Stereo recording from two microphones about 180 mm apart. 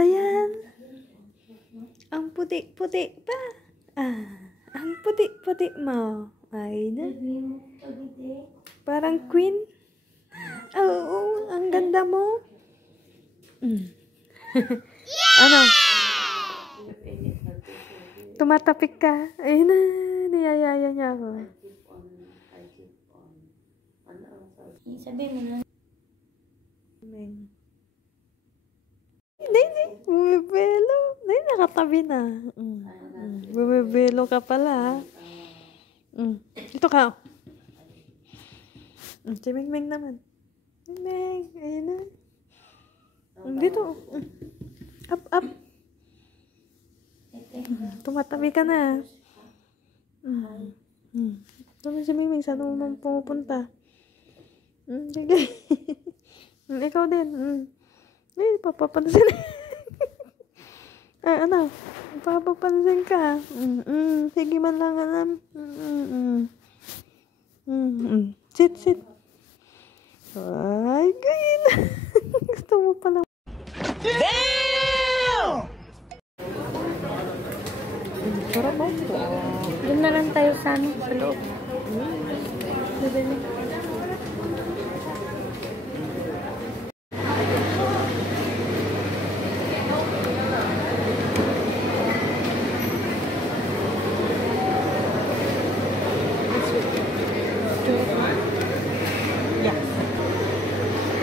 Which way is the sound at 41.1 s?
25° left (ahead or behind).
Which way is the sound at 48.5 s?
45° left (ahead or behind).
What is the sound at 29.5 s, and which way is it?
Speech, 55° left (ahead or behind).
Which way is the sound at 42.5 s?
10° left (ahead or behind).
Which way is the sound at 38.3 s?
10° left (ahead or behind).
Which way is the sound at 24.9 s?
60° right (ahead or behind).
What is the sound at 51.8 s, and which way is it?
A woman's voice, 20° left (ahead or behind).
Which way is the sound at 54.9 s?
20° left (ahead or behind).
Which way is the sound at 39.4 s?
35° left (ahead or behind).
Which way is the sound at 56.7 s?
20° left (ahead or behind).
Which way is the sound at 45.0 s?
15° left (ahead or behind).